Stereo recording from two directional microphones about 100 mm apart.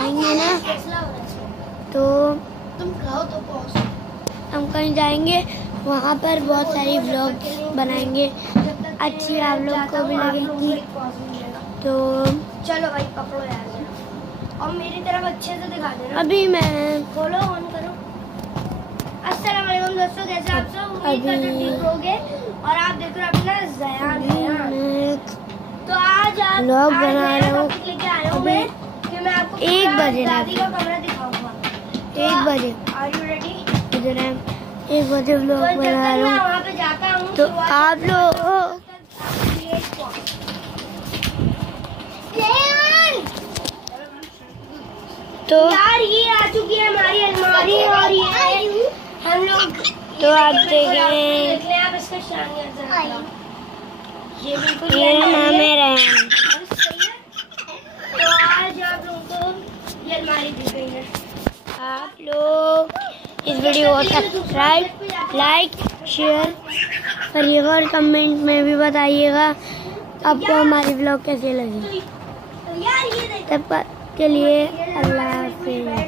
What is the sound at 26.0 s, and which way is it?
Child singing, 30° left (ahead or behind).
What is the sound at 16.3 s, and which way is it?
A child's voice, 10° right (ahead or behind).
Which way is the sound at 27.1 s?
10° left (ahead or behind).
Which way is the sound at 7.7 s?
25° left (ahead or behind).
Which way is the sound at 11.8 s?
20° left (ahead or behind).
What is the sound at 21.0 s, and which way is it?
A woman's voice, 30° left (ahead or behind).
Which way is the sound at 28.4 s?
25° left (ahead or behind).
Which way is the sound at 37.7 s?
40° left (ahead or behind).